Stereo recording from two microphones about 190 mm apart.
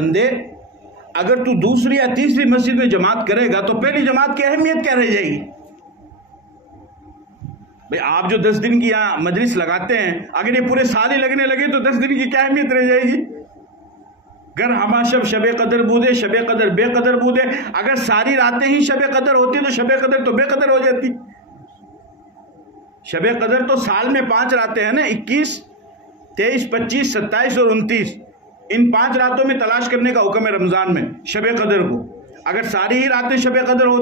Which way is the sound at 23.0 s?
60° right (ahead or behind).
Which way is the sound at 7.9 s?
55° right (ahead or behind).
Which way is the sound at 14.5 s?
65° right (ahead or behind).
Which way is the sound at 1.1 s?
60° right (ahead or behind).